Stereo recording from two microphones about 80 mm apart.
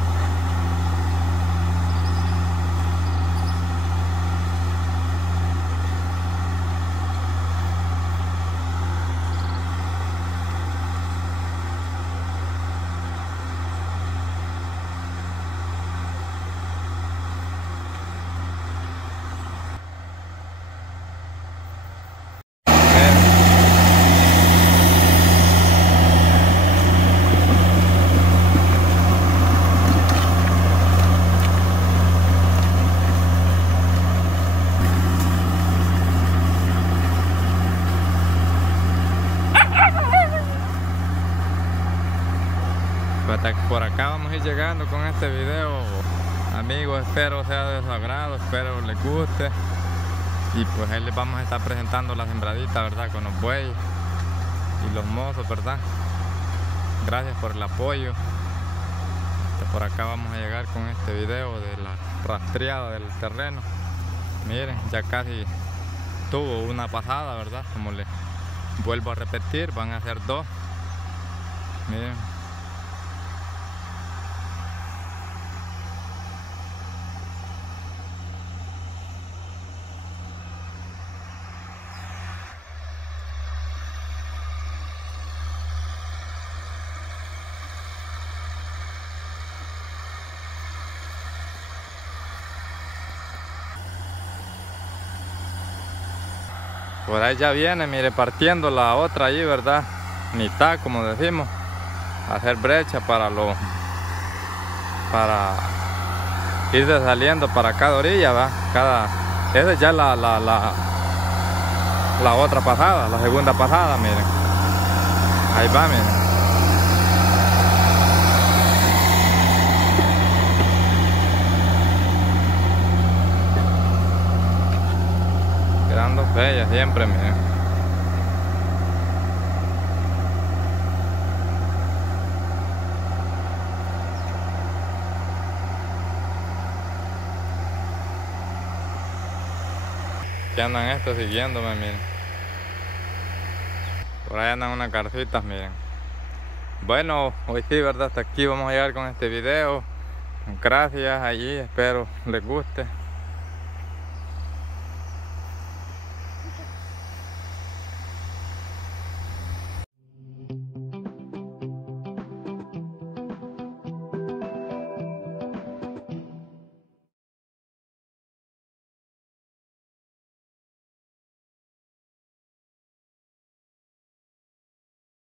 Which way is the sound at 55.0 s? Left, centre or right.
Centre.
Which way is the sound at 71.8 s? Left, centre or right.
Centre.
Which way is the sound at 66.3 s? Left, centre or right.
Centre.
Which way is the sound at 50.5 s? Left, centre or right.
Centre.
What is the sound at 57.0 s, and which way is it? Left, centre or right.
Speech, centre.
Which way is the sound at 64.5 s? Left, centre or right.
Centre.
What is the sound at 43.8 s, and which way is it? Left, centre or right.
Speech, centre.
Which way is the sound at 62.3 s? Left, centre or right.
Centre.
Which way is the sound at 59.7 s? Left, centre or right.
Centre.